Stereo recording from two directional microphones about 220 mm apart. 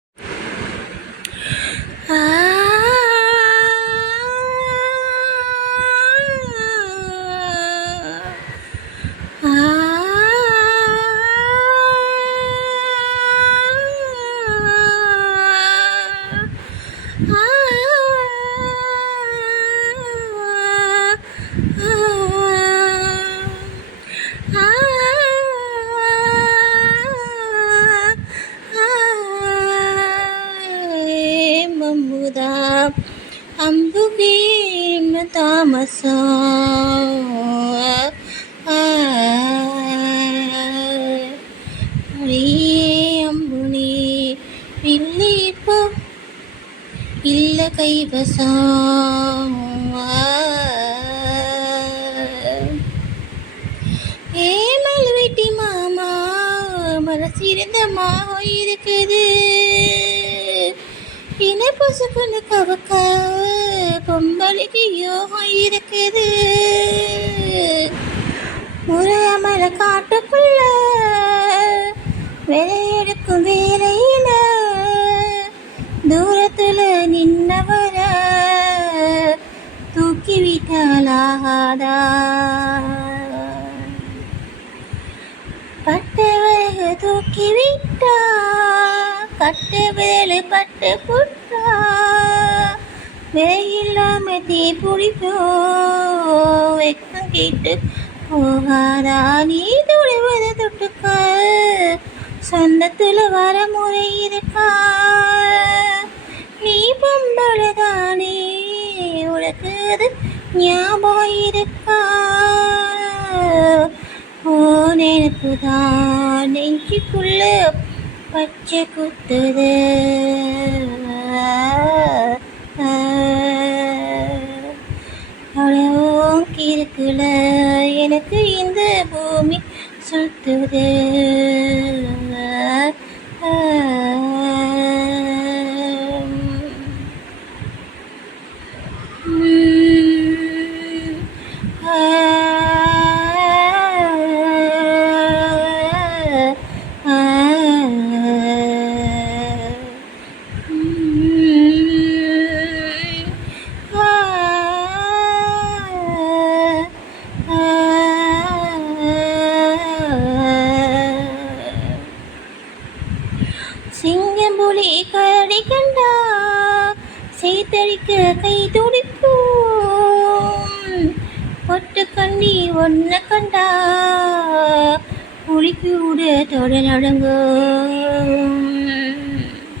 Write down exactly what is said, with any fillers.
අම්බුගේම තමසා හරියේ අම්බුනේ පිල්ලිප ඉල්ල කයිවසා ඒ මල්විටි මාමා මරසිරින්ද මා හොයිරකද ඉන පොසකන කවක பொம்பளிக்கியோ இருக்குது முறையமர காட்டுக்குள்ள விளையெடுக்கும் வேலையில தூரத்துல நின்னவர தூக்கி விட்டாலாகாதா பட்டவரகு தூக்கி விட்டா கட்டு வேலை பட்டு புட்டா வேயில்லாம தீ பிடிப்போ வெக்கம் கேட்டு போகாதா நீ தொடுவது தொட்டுக்க சொந்தத்துல வர முறை இருக்கா நீ பொம்பளதானே உனக்கு அது ஞாபகம் இருக்கா ஓ நினைப்புதான் நெஞ்சுக்குள்ள பச்சை குத்துது இருக்குல எனக்கு இந்த பூமி சுத்துது சிங்கம் புலி கரடி கண்டா சீத்தடிக்க கை துடிக்கும் பொட்டு கண்ணி ஒன்ன கண்டா புலிக்கூட தொட நடங்கும்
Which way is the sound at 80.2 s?
10° right (ahead or behind).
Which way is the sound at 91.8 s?
10° right (ahead or behind).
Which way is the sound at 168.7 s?
10° right (ahead or behind).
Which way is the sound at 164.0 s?
5° right (ahead or behind).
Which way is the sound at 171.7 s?
5° right (ahead or behind).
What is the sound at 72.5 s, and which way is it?
Child singing, 15° right (ahead or behind).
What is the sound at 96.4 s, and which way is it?
Child singing, 10° right (ahead or behind).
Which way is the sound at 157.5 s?
5° right (ahead or behind).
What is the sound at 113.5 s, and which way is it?
Dog, 5° right (ahead or behind).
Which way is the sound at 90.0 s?
10° right (ahead or behind).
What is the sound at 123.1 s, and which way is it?
Music, 5° right (ahead or behind).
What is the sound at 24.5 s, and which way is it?
Humming, 20° right (ahead or behind).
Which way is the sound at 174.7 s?
5° right (ahead or behind).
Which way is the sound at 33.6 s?
15° right (ahead or behind).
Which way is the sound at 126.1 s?
5° right (ahead or behind).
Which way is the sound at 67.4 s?
15° right (ahead or behind).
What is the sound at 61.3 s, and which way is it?
Speech, 15° right (ahead or behind).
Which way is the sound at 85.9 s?
10° right (ahead or behind).